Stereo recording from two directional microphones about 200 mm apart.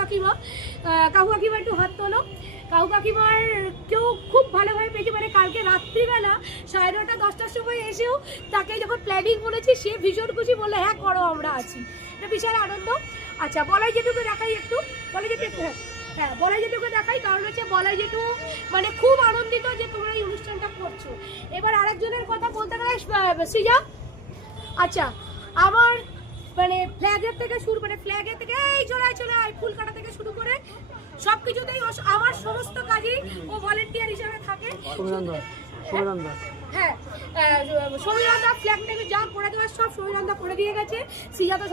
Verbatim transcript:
কাকিমা কাকু কাকিমা একটু হাত তোলো। কাকু কাকিমার কেউ খুব ভালোভাবে পেয়েছে, মানে কালকে রাত্রিবেলা সাড়ে নটা দশটার সময় এসেও তাকে যখন প্ল্যানিং বলেছি সে ভীষণ খুশি, বলে হ্যাঁ করো আমরা আছি, এটা বিশাল আনন্দ। আচ্ছা বলাই জেঠুকে দেখাই একটু, বলাই জেঠু হ্যাঁ হ্যাঁ বলাই জেঠুকে দেখাই, কারণ হচ্ছে বলাই জেঠু মানে খুব আনন্দিত যে তোমরা এই অনুষ্ঠানটা করছো। এবার আরেকজনের কথা বলতে গেলে সৃজা, আচ্ছা আমার মানে ফ্ল্যাগের থেকে শুরু মানে ফ্ল্যাগের থেকে এই চলে চলে আয় ফুল কাটা থেকে শুরু করে সব কিছুতেই আমার সমস্ত কাজেই ও ভলেন্টিয়ার হিসেবে থাকে। হ্যাঁ সমীরন্দা ফ্ল্যাগ থেকে যা করে দেওয়ার সব সমীরন্দা করে দিয়ে গেছে। সৃজা তো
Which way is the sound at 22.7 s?
15° left (ahead or behind).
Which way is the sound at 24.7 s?
15° left (ahead or behind).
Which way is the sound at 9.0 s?
20° left (ahead or behind).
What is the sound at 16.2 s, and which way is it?
A woman's voice, 30° right (ahead or behind).